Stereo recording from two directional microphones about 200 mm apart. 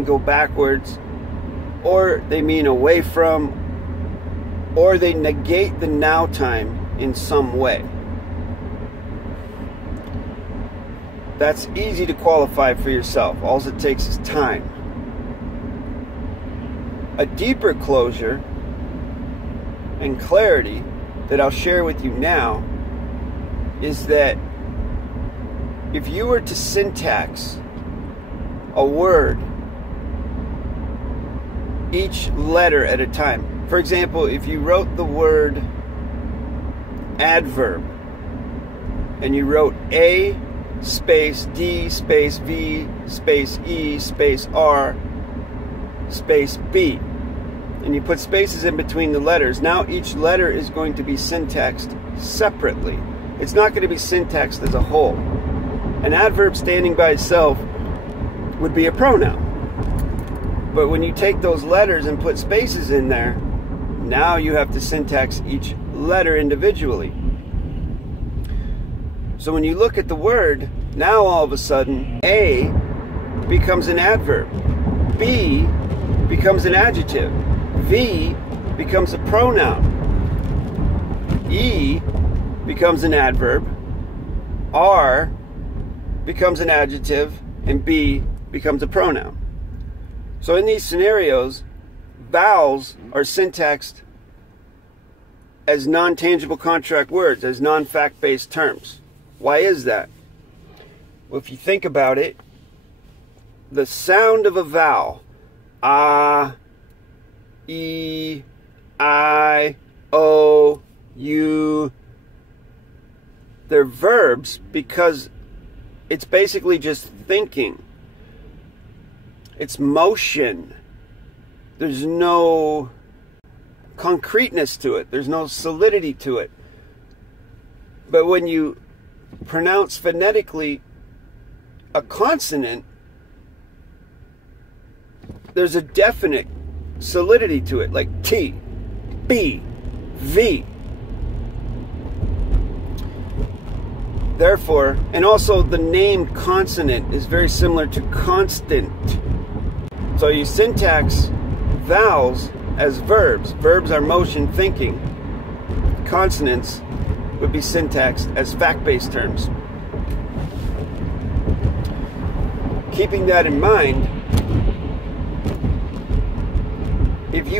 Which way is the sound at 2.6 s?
20° right (ahead or behind).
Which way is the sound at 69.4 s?
10° right (ahead or behind).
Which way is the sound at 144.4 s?
20° right (ahead or behind).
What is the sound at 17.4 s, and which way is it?
Speech, 15° right (ahead or behind).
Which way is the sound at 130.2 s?
25° right (ahead or behind).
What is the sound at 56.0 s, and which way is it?
Speech, 20° right (ahead or behind).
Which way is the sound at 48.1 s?
20° right (ahead or behind).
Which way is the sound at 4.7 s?
10° right (ahead or behind).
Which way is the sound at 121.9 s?
10° right (ahead or behind).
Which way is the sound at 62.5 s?
25° right (ahead or behind).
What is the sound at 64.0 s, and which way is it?
Speech, 15° right (ahead or behind).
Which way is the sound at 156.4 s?
20° right (ahead or behind).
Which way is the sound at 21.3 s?
15° right (ahead or behind).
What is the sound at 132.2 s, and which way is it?
Speech, 20° right (ahead or behind).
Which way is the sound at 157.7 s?
15° right (ahead or behind).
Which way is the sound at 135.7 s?
15° right (ahead or behind).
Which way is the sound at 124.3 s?
25° right (ahead or behind).